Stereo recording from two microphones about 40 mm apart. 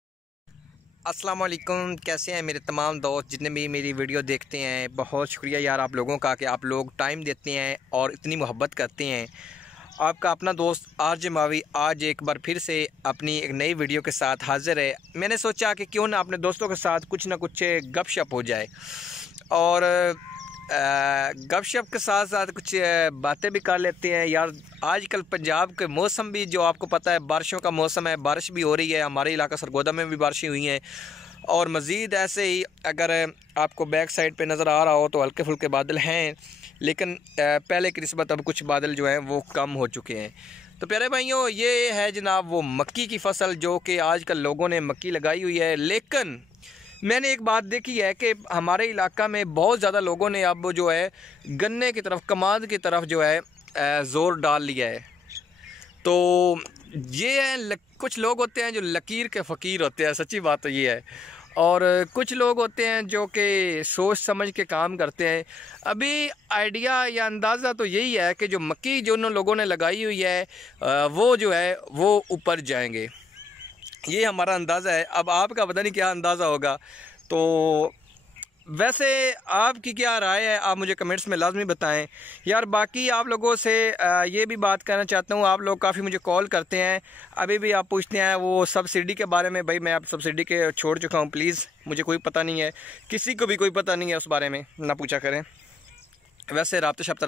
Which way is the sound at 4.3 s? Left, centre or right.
Right.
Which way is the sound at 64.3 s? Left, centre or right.
Right.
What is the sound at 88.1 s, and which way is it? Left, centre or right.
Speech, right.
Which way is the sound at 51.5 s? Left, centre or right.
Right.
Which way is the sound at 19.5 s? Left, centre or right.
Centre.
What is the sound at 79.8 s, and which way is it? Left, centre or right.
Speech, right.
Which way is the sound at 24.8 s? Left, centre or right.
Centre.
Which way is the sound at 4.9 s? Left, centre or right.
Right.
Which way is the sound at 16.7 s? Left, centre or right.
Right.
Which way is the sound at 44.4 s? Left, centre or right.
Right.